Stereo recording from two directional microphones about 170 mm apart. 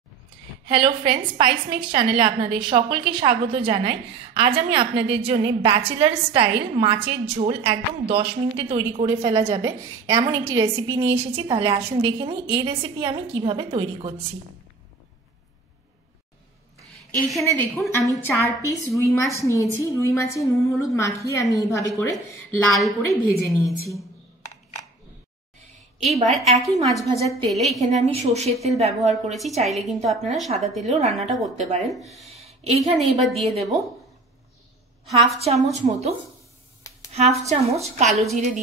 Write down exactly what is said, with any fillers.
Hello friends, spice mix चैनेले आपनादेर सकलके स्वागत जानाई। आज आमी आपनादेर जोन्नो बैचलर स्टाइल माछेर झोल एकदम दस मिनिटे तैरी करे फेला जाबे एमन एकटी रेसिपि निये एसेछि। ताहले आसुन देखे निई एई रेसिपि आमी किभाबे तैरी करछि। এইখানে দেখুন আমি চার পিস রুই মাছ নিয়েছি। রুই মাছে নুন হলুদ মাখিয়ে আমি এইভাবে করে লাল করে ভেজে নিয়েছি। এবার একই মাছ ভাজার তেলে এখানে আমি সরষের তেল ব্যবহার করেছি, চাইলে কিন্তু আপনারা সাদা তেলেও রান্নাটা করতে পারেন। এইখানে এবার দিয়ে দেব হাফ চামচ মতো হাফ চামচ কালো জিরে।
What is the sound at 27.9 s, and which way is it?
A woman's voice, 40° right (ahead or behind).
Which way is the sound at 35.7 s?
40° right (ahead or behind).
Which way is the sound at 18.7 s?
20° left (ahead or behind).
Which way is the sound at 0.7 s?
30° right (ahead or behind).